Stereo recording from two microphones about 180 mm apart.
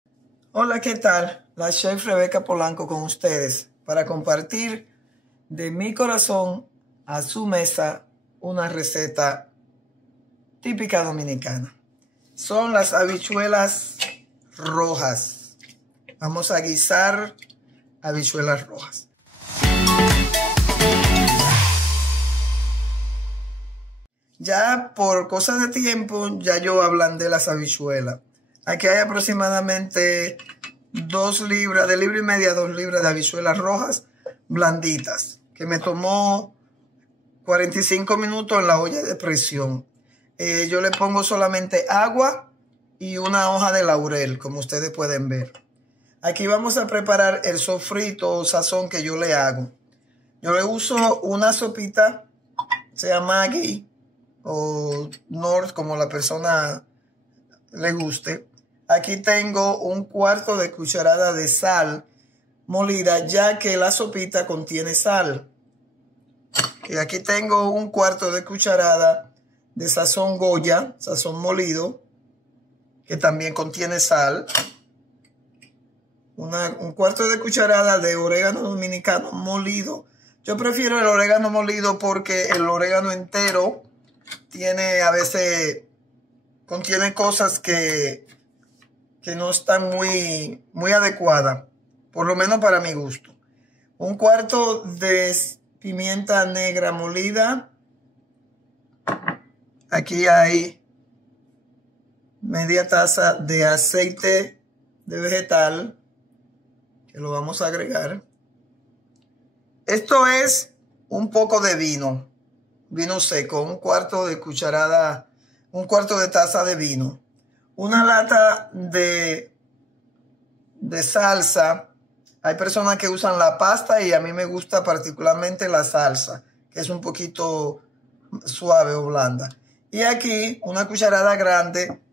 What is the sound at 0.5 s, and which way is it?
Speech, 5° right (ahead or behind).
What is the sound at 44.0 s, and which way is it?
Speech, 5° right (ahead or behind).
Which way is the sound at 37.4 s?
5° right (ahead or behind).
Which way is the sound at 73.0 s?
10° right (ahead or behind).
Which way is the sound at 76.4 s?
10° right (ahead or behind).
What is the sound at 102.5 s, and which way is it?
Speech, 15° right (ahead or behind).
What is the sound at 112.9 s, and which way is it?
A man's voice, 5° right (ahead or behind).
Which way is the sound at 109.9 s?
5° left (ahead or behind).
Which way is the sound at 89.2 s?
10° right (ahead or behind).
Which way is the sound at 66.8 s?
Centre (ahead or behind).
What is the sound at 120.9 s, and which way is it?
Speech, 5° right (ahead or behind).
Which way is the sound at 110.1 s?
Centre (ahead or behind).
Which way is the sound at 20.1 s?
Centre (ahead or behind).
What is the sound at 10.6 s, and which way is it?
Speech, 5° right (ahead or behind).